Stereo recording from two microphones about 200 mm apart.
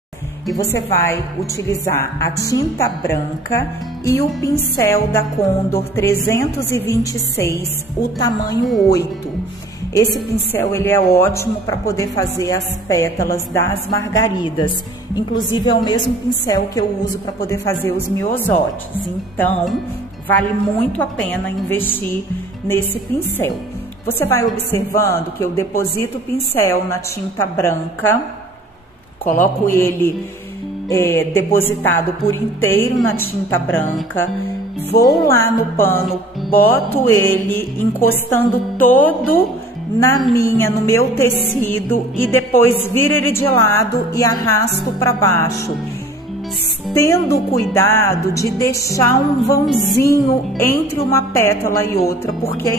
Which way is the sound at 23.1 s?
10° left (ahead or behind).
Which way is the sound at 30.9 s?
15° left (ahead or behind).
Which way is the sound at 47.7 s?
15° left (ahead or behind).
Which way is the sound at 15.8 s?
20° left (ahead or behind).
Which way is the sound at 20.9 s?
5° left (ahead or behind).